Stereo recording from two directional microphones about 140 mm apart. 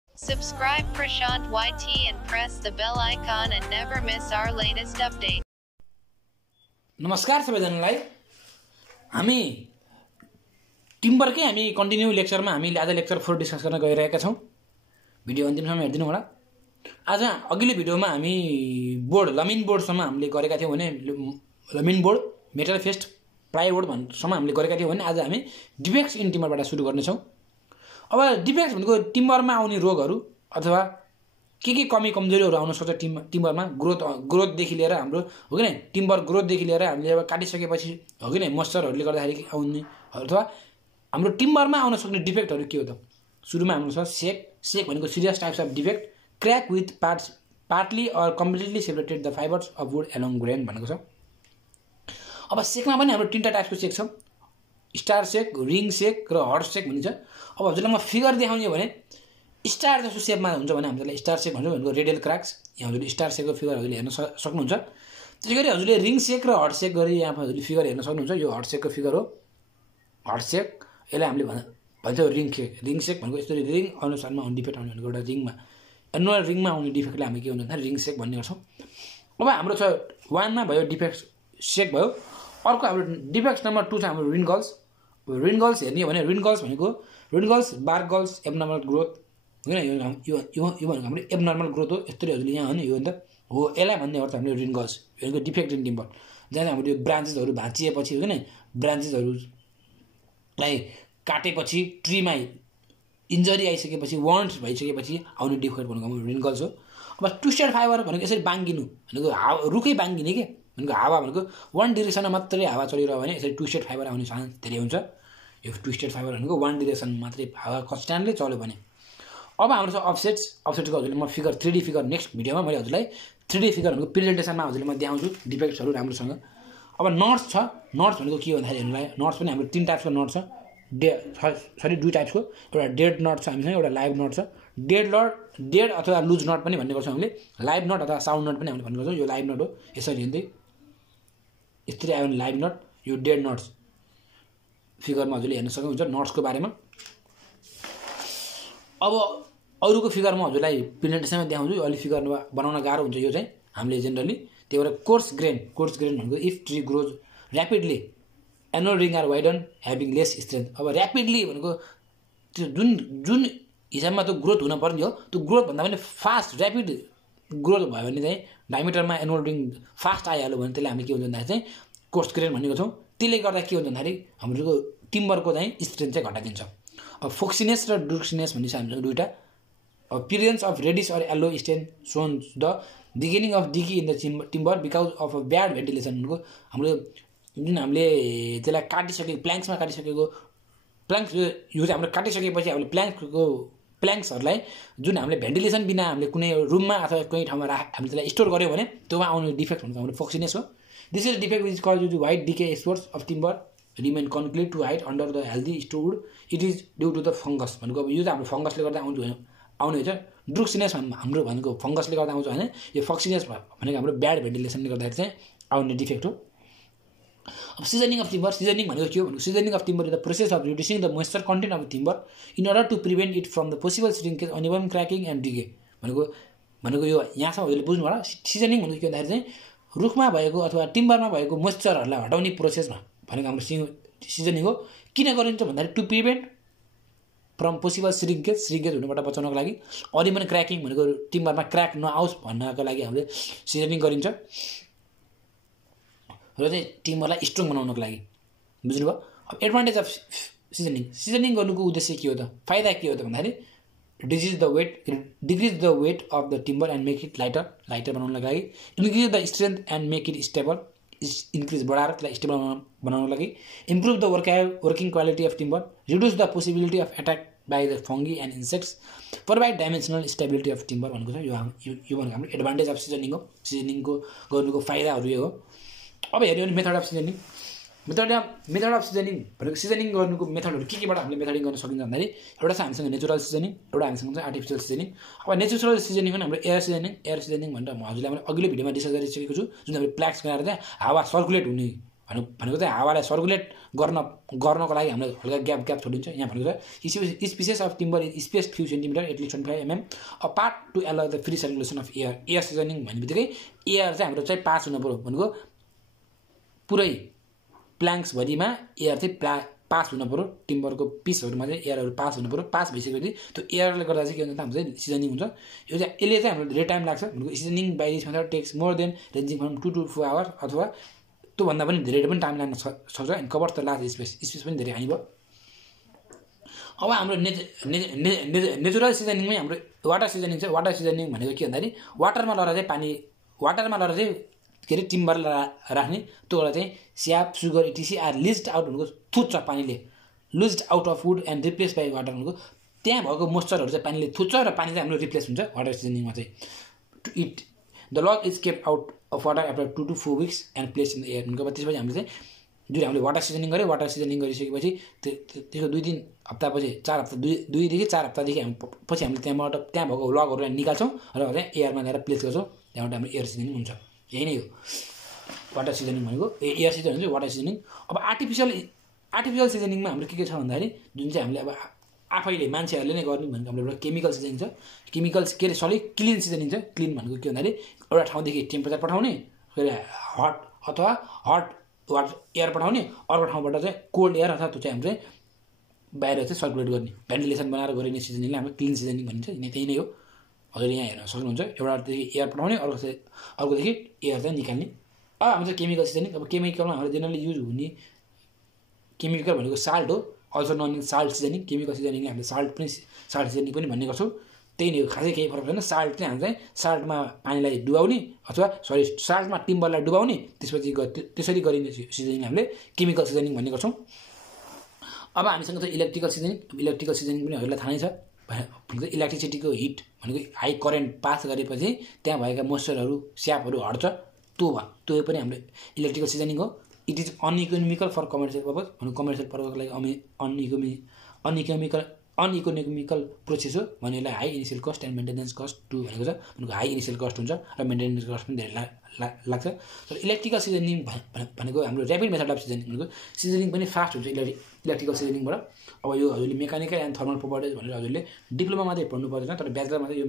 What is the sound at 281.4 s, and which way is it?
Speech, 35° right (ahead or behind).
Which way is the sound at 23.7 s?
35° right (ahead or behind).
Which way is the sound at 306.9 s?
40° right (ahead or behind).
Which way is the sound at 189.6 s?
45° right (ahead or behind).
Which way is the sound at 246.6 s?
60° right (ahead or behind).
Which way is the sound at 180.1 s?
55° right (ahead or behind).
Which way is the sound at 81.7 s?
45° right (ahead or behind).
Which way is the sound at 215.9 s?
55° right (ahead or behind).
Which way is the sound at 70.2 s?
30° right (ahead or behind).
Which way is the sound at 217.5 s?
55° right (ahead or behind).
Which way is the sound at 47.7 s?
40° right (ahead or behind).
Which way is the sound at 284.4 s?
40° right (ahead or behind).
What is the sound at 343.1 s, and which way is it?
Speech, 45° right (ahead or behind).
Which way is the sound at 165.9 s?
40° right (ahead or behind).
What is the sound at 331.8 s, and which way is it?
Speech, 35° right (ahead or behind).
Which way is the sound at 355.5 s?
45° right (ahead or behind).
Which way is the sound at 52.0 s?
45° right (ahead or behind).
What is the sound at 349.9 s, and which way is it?
Speech, 55° right (ahead or behind).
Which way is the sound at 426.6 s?
50° right (ahead or behind).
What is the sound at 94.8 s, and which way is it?
Speech, 45° right (ahead or behind).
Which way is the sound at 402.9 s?
45° right (ahead or behind).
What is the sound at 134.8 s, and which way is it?
Speech, 55° right (ahead or behind).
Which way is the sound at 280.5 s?
45° right (ahead or behind).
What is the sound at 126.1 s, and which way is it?
Speech, 25° right (ahead or behind).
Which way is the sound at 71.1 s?
30° right (ahead or behind).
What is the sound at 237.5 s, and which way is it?
Speech, 60° right (ahead or behind).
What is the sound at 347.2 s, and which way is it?
Speech, 35° right (ahead or behind).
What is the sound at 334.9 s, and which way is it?
Speech, 50° right (ahead or behind).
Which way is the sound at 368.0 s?
40° right (ahead or behind).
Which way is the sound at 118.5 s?
40° right (ahead or behind).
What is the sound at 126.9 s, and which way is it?
Speech, 50° right (ahead or behind).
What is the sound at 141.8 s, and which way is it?
Speech, 50° right (ahead or behind).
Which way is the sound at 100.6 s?
60° right (ahead or behind).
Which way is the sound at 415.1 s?
30° right (ahead or behind).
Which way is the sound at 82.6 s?
30° right (ahead or behind).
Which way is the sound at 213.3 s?
45° right (ahead or behind).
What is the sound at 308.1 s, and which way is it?
Speech, 40° right (ahead or behind).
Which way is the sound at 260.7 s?
50° right (ahead or behind).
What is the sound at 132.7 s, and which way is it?
Speech, 55° right (ahead or behind).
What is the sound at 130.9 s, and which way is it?
Speech, 80° right.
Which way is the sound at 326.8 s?
45° right (ahead or behind).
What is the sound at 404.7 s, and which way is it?
Speech, 55° right (ahead or behind).